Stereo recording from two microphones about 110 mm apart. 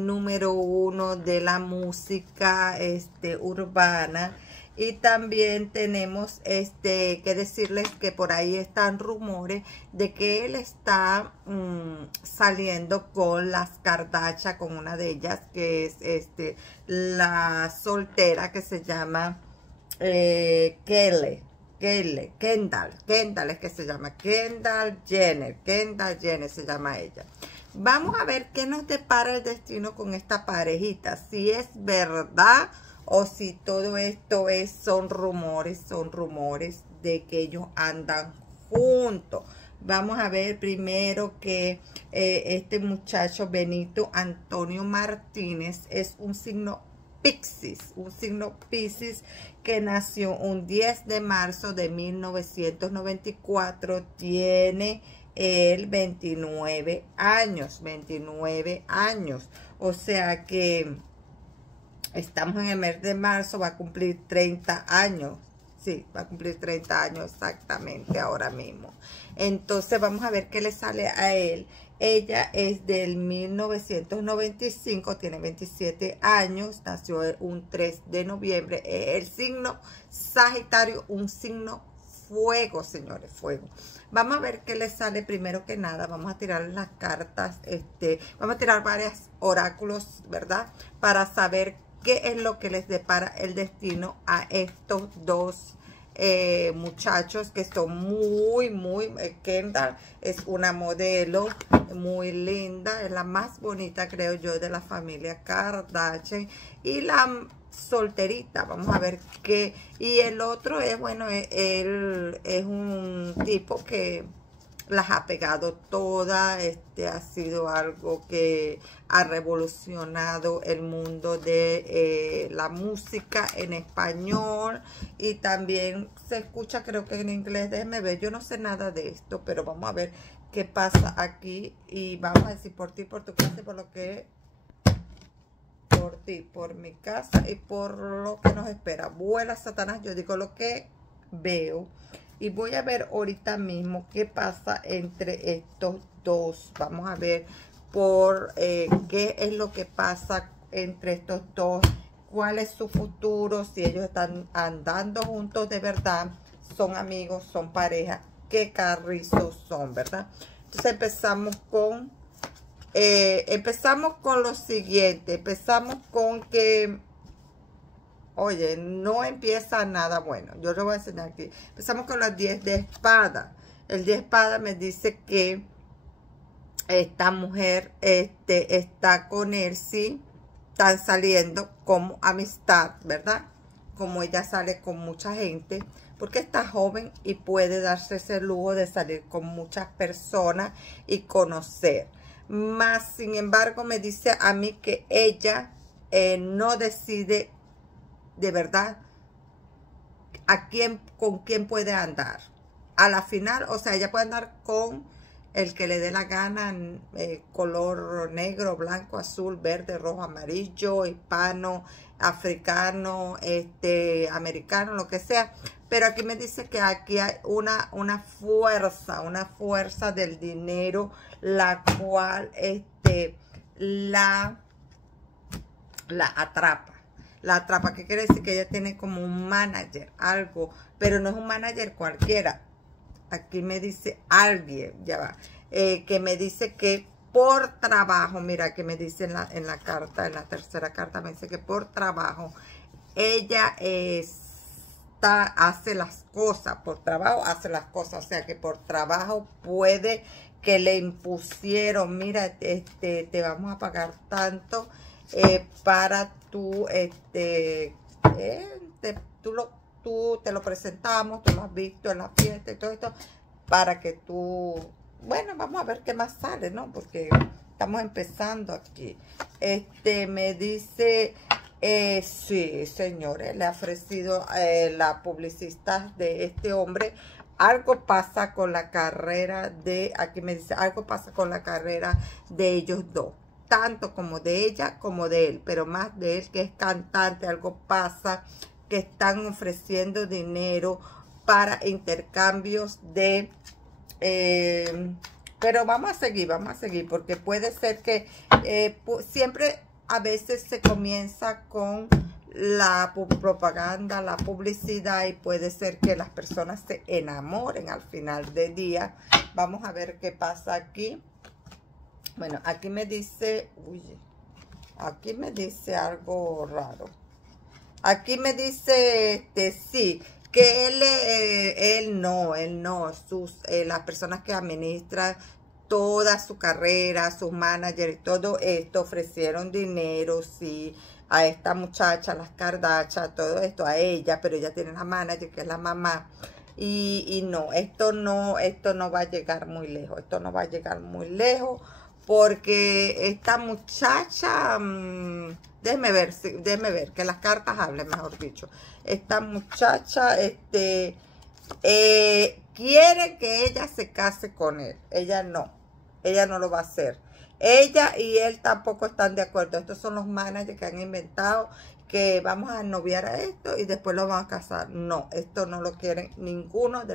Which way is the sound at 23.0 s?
20° right (ahead or behind).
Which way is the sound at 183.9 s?
25° right (ahead or behind).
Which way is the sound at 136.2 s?
20° right (ahead or behind).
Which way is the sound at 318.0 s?
15° right (ahead or behind).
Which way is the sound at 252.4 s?
20° right (ahead or behind).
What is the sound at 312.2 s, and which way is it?
Speech, 20° right (ahead or behind).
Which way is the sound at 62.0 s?
20° right (ahead or behind).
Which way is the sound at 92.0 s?
20° right (ahead or behind).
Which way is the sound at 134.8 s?
20° left (ahead or behind).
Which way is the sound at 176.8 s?
20° right (ahead or behind).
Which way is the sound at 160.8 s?
20° right (ahead or behind).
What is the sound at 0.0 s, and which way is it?
A woman's voice, 25° right (ahead or behind).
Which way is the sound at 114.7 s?
20° right (ahead or behind).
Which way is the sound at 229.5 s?
25° right (ahead or behind).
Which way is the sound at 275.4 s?
15° right (ahead or behind).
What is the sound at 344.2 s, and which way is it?
Speech, 20° right (ahead or behind).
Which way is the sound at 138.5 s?
20° right (ahead or behind).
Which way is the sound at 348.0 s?
5° left (ahead or behind).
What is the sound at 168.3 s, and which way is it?
Speech, 20° right (ahead or behind).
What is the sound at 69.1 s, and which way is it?
A woman's voice, 20° right (ahead or behind).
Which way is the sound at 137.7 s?
20° right (ahead or behind).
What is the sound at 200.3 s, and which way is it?
A woman's voice, 20° right (ahead or behind).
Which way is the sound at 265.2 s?
15° right (ahead or behind).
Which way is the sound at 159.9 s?
Centre (ahead or behind).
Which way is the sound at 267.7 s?
20° right (ahead or behind).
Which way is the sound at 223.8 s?
25° right (ahead or behind).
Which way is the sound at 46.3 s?
25° right (ahead or behind).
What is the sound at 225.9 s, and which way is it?
Speech, 25° right (ahead or behind).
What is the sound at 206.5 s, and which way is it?
Speech, 25° right (ahead or behind).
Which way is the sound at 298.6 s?
15° right (ahead or behind).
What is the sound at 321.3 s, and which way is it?
Speech, 25° right (ahead or behind).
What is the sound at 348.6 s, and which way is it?
Speech, 15° right (ahead or behind).